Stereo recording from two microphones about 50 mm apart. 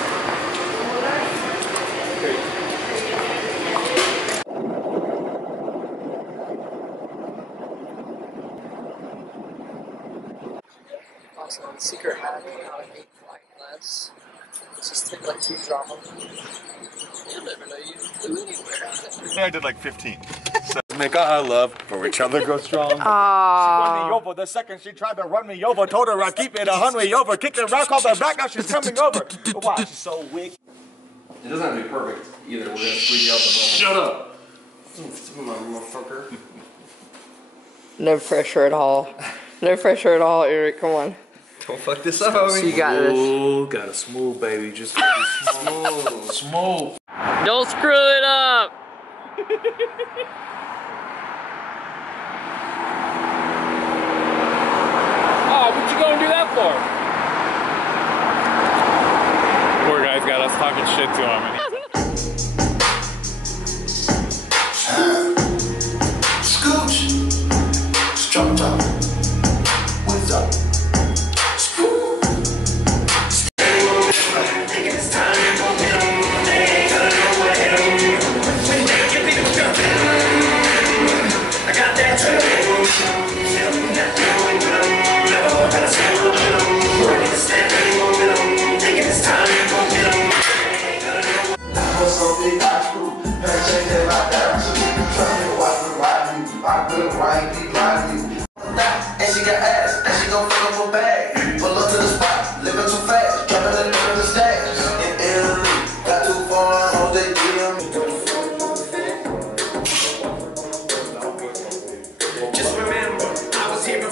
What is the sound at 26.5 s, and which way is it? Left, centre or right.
Speech, centre.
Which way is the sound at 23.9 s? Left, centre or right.
Centre.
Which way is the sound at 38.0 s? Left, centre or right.
Centre.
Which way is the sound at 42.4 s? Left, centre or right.
Centre.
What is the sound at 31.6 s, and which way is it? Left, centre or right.
Speech, centre.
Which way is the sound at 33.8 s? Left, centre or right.
Centre.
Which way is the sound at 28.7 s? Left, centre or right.
Centre.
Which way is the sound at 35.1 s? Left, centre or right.
Centre.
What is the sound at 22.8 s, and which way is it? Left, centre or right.
Speech, centre.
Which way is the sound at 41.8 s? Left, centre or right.
Left.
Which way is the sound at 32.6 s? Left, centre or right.
Centre.